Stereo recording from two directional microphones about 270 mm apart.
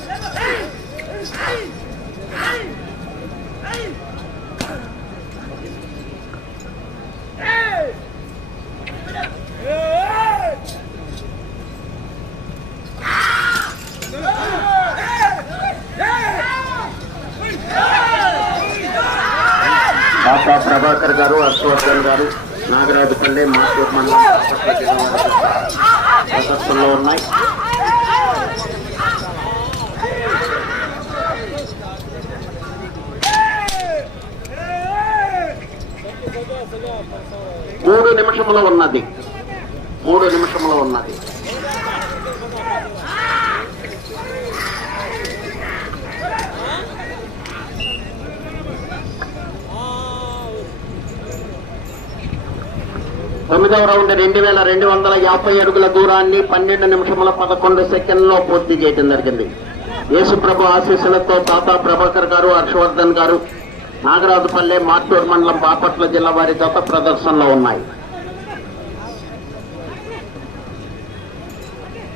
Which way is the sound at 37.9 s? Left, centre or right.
Centre.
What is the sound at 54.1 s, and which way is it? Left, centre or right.
A man's voice, centre.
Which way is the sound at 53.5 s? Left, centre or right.
Centre.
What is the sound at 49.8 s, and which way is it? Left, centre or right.
Music, left.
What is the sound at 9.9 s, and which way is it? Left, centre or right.
Vehicle, centre.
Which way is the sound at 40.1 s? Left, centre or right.
Centre.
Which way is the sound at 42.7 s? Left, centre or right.
Centre.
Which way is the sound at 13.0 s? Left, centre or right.
Centre.